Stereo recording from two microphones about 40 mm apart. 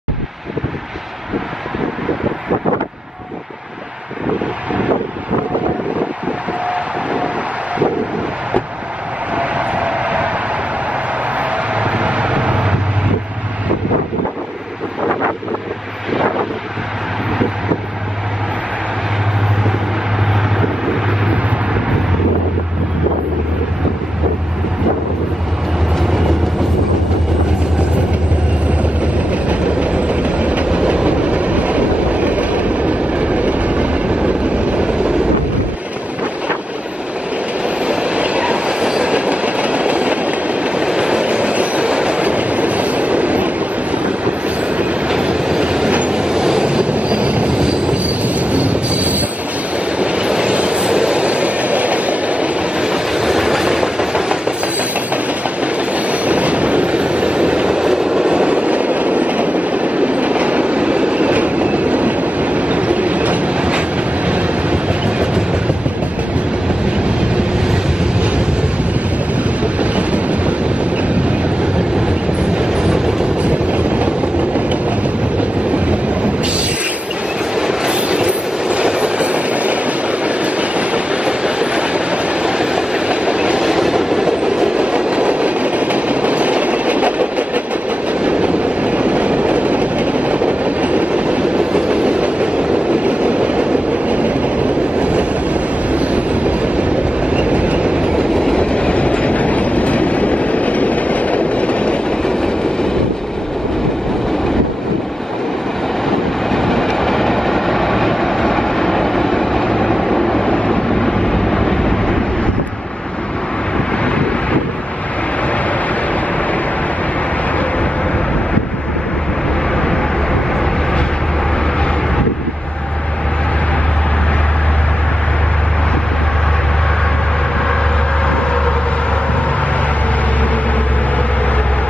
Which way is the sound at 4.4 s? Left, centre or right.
Right.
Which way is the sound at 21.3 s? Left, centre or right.
Right.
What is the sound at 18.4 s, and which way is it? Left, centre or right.
Vehicle, right.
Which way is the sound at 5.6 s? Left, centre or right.
Right.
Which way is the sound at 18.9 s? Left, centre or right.
Centre.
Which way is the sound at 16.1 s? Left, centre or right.
Centre.